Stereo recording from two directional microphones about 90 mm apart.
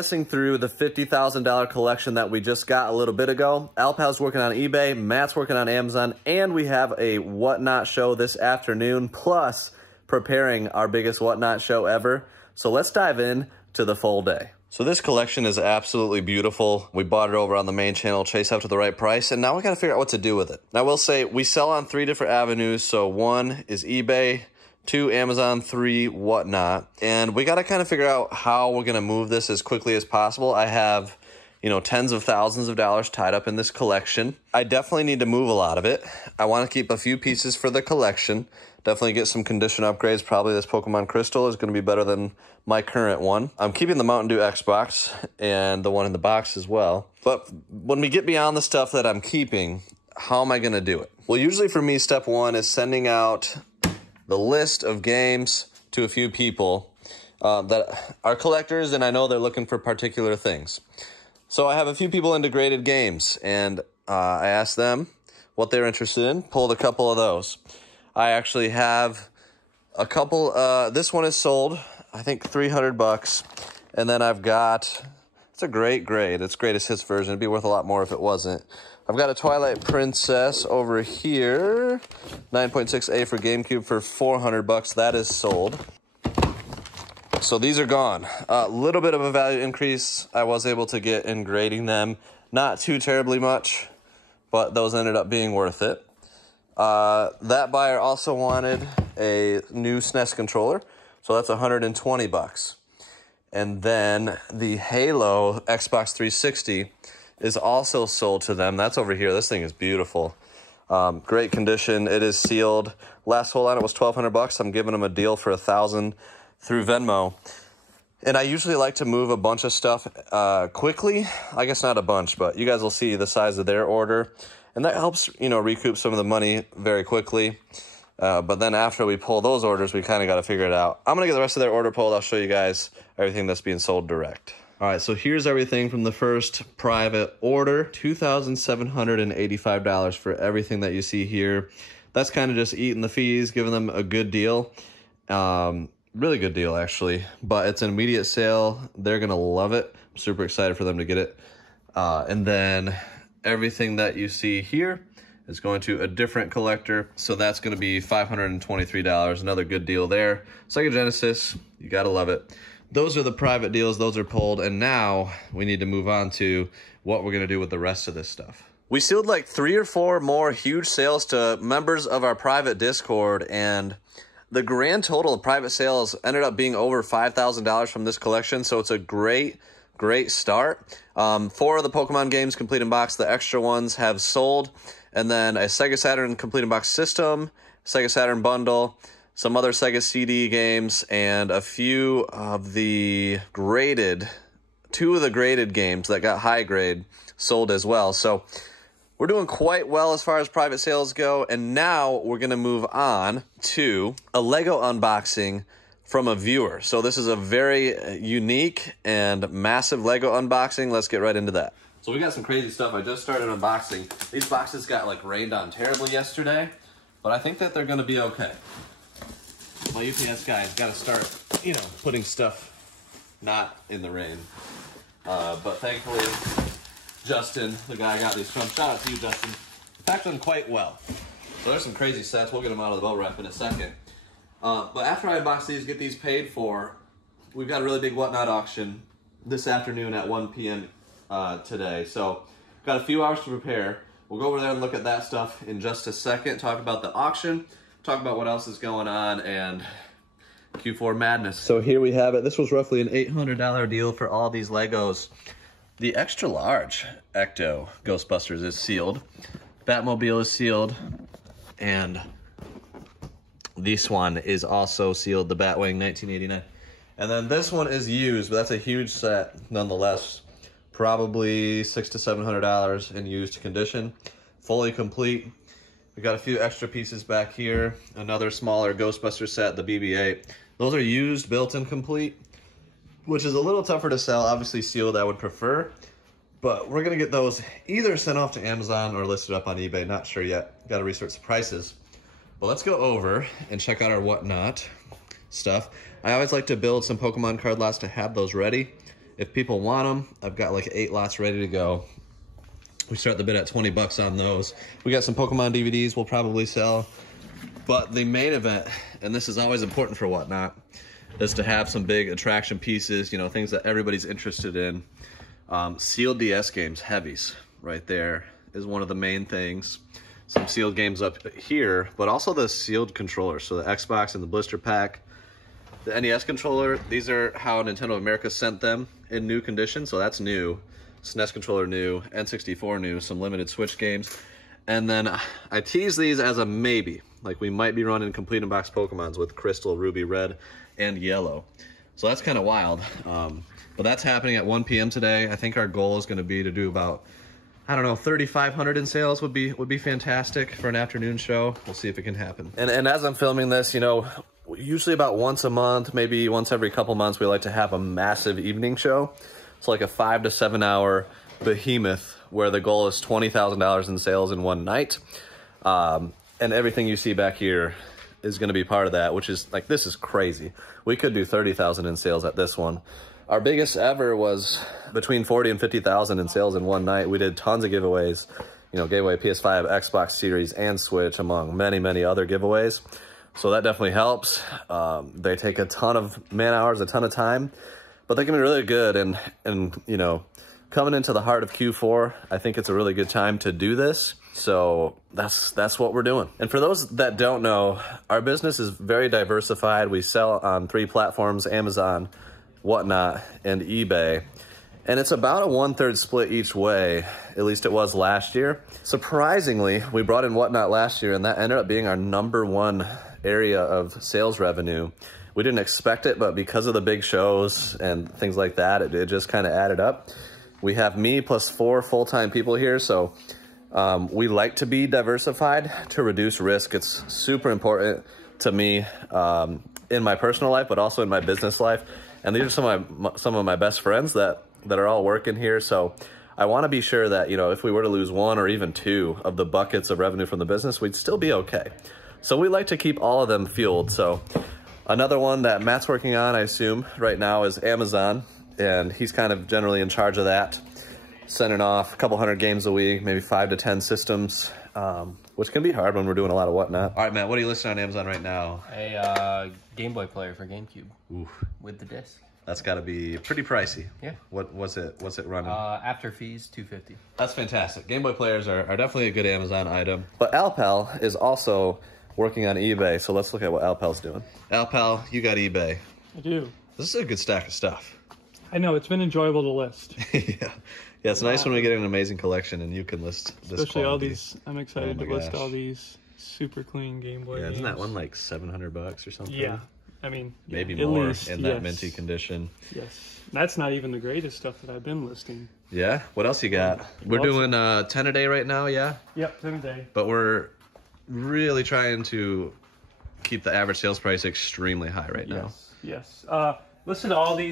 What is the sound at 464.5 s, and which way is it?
Speech, 30° left (ahead or behind).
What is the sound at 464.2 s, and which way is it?
Speech, 20° left (ahead or behind).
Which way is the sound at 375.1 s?
30° right (ahead or behind).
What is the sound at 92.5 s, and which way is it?
Speech, 25° left (ahead or behind).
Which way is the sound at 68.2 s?
15° left (ahead or behind).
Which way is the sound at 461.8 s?
30° left (ahead or behind).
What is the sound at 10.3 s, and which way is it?
Speech, 30° right (ahead or behind).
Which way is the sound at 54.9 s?
45° left (ahead or behind).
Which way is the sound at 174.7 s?
55° left (ahead or behind).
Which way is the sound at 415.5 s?
30° right (ahead or behind).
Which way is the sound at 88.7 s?
30° left (ahead or behind).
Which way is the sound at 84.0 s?
50° left (ahead or behind).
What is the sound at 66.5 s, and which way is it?
Speech, 35° left (ahead or behind).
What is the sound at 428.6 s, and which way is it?
A man's voice, 25° right (ahead or behind).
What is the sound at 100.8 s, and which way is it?
Speech, 25° left (ahead or behind).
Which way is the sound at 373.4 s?
50° right (ahead or behind).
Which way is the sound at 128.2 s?
35° left (ahead or behind).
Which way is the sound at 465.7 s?
10° left (ahead or behind).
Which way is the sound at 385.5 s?
40° right (ahead or behind).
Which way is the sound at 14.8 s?
20° left (ahead or behind).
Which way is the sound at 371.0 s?
30° right (ahead or behind).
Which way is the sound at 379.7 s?
30° right (ahead or behind).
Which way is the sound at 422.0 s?
40° right (ahead or behind).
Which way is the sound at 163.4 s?
45° left (ahead or behind).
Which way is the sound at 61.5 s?
90° left.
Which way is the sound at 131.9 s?
30° left (ahead or behind).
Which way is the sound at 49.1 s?
55° left (ahead or behind).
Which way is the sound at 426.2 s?
30° right (ahead or behind).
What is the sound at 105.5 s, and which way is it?
Speech, 35° left (ahead or behind).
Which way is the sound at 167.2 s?
35° left (ahead or behind).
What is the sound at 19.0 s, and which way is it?
Speech, 40° left (ahead or behind).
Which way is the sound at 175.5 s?
40° left (ahead or behind).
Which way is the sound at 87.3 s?
55° left (ahead or behind).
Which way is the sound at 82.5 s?
40° left (ahead or behind).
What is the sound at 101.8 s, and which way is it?
Speech, 45° left (ahead or behind).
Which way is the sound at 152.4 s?
25° left (ahead or behind).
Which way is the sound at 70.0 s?
50° left (ahead or behind).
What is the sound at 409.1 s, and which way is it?
Speech, 45° right (ahead or behind).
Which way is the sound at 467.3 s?
55° left (ahead or behind).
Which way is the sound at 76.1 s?
25° left (ahead or behind).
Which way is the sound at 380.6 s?
40° right (ahead or behind).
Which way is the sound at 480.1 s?
35° left (ahead or behind).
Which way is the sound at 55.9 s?
65° left (ahead or behind).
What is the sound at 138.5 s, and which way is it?
Speech, 30° left (ahead or behind).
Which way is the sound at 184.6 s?
35° left (ahead or behind).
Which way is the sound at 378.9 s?
45° right (ahead or behind).